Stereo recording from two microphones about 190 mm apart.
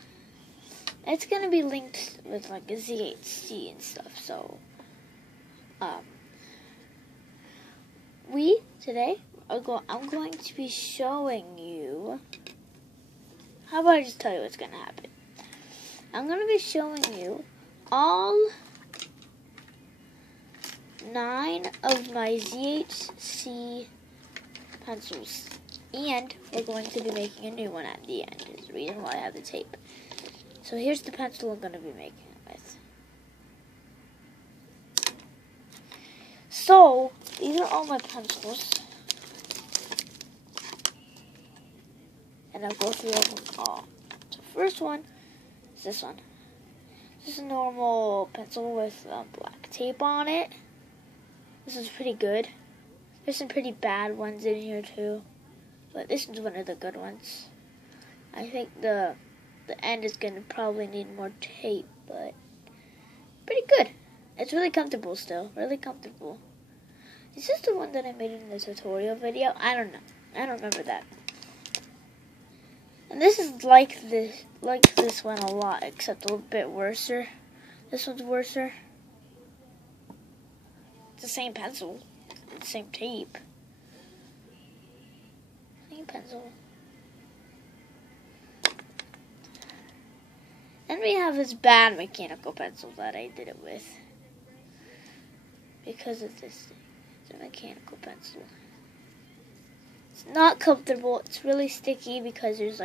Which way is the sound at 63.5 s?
Centre (ahead or behind).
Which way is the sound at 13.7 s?
Centre (ahead or behind).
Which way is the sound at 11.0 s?
5° right (ahead or behind).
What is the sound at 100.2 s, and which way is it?
A woman's voice, centre (ahead or behind).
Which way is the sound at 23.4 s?
20° right (ahead or behind).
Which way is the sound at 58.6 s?
Centre (ahead or behind).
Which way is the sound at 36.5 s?
Centre (ahead or behind).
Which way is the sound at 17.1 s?
15° right (ahead or behind).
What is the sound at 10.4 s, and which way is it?
Speech, 50° right (ahead or behind).